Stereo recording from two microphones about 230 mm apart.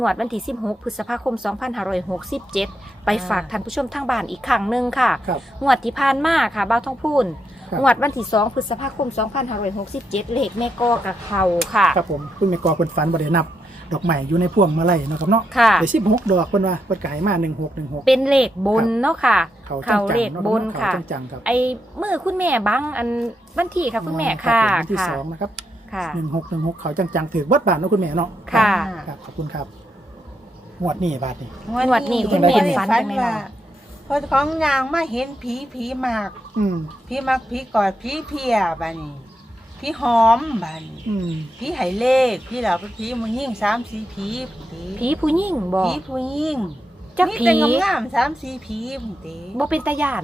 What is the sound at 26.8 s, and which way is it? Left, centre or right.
Speech, right.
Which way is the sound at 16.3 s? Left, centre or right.
Right.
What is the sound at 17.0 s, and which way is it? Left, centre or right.
Speech, right.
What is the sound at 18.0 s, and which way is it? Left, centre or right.
A woman's voice, centre.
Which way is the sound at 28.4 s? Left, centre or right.
Centre.